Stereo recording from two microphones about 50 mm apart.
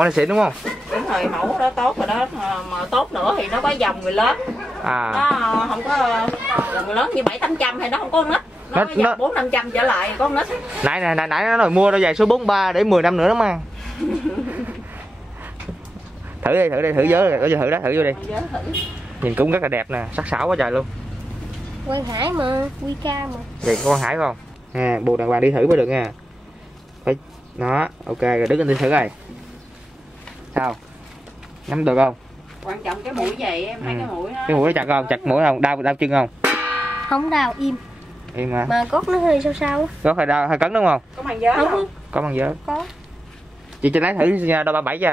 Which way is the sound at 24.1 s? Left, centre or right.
Centre.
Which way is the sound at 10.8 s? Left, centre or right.
Centre.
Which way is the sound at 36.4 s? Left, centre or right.
Right.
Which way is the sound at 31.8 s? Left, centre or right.
Right.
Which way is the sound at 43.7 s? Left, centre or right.
Right.